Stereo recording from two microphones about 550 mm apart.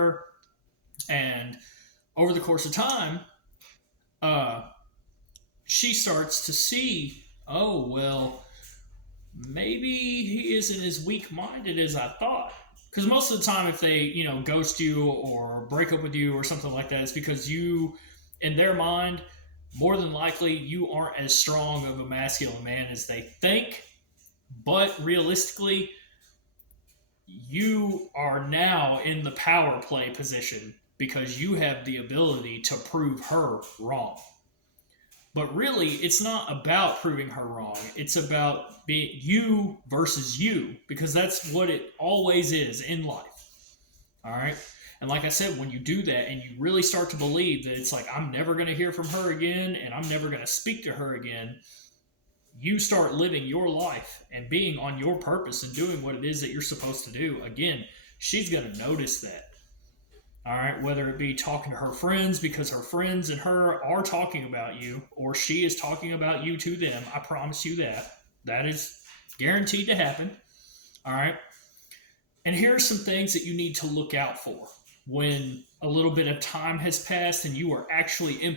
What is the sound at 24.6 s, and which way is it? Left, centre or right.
Speech, left.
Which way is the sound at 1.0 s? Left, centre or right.
Left.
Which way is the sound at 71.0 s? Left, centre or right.
Left.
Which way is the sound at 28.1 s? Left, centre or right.
Left.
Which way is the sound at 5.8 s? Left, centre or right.
Left.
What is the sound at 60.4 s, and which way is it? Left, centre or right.
Speech, left.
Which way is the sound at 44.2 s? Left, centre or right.
Left.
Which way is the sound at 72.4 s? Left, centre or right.
Left.